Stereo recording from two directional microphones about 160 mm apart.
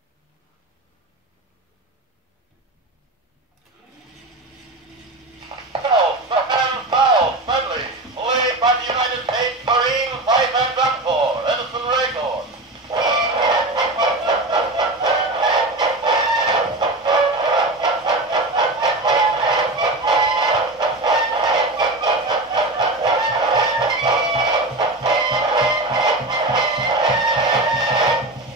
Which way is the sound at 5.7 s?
25° right (ahead or behind).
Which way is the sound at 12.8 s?
25° right (ahead or behind).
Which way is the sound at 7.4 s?
30° right (ahead or behind).